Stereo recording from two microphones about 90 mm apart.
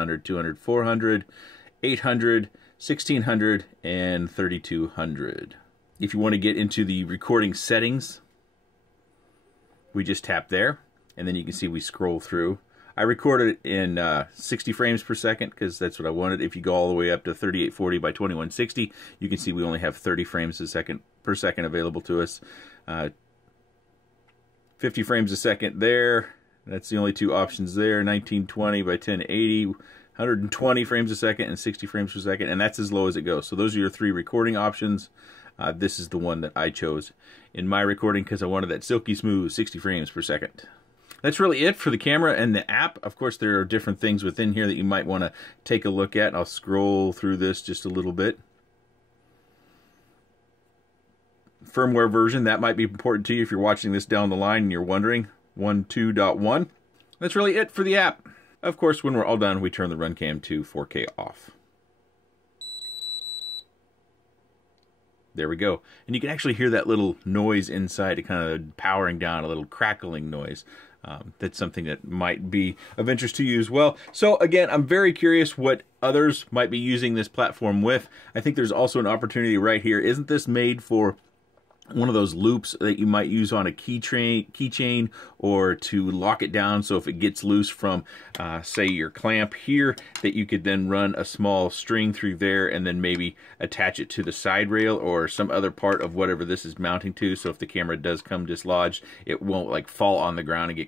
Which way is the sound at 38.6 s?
Centre (ahead or behind).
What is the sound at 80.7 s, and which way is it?
Speech, 40° left (ahead or behind).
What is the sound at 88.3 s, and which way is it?
Speech, 10° left (ahead or behind).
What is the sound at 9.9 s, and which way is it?
Speech, 35° left (ahead or behind).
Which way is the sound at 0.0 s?
45° left (ahead or behind).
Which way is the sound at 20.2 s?
35° left (ahead or behind).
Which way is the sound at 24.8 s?
35° left (ahead or behind).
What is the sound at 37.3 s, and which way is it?
Speech, 15° left (ahead or behind).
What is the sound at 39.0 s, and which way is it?
Speech, 25° left (ahead or behind).